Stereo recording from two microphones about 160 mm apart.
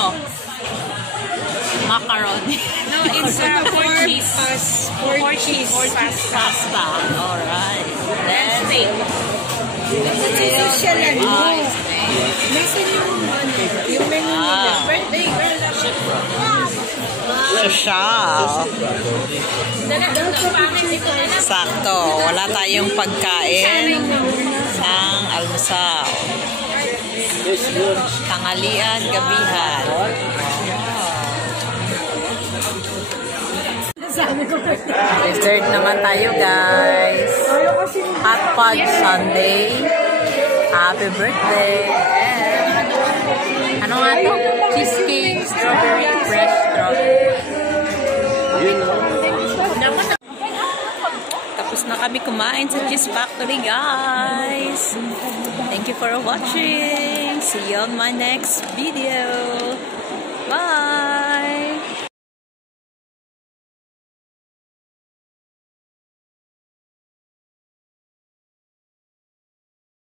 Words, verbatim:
Macaroni. No, it's uh, four cheese. Four, four cheese. Four cheese pasta. Alright. Then steak. It's steak. Listen yung yung menu nila. Birthday girl. Social. Sakto. Wala tayong pagkain ng almusal. Tanghalian, gabihan. Dessert naman tayo, guys. Hot fudge sundae. Happy birthday. And ano nga to? Cheesecake, strawberry, fresh strawberry. Tapos na kami kumain sa Cheese Factory, guys. Thank you for watching. See you on my next video. Bye.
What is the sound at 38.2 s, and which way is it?
A woman's voice, 20° right (ahead or behind).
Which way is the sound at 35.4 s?
15° right (ahead or behind).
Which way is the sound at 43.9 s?
10° right (ahead or behind).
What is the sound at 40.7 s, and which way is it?
Speech, 20° right (ahead or behind).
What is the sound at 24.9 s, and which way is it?
Music, 5° right (ahead or behind).